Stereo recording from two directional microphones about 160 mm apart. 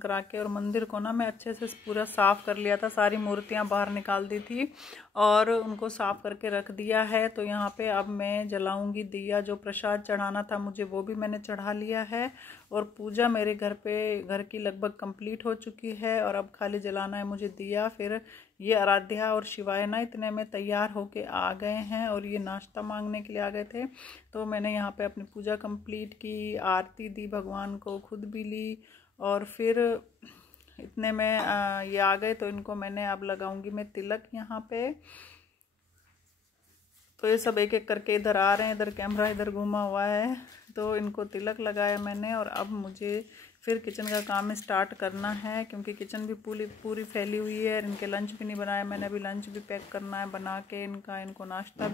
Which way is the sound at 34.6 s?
20° left (ahead or behind).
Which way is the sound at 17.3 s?
15° left (ahead or behind).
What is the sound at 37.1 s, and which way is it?
Speech, 20° left (ahead or behind).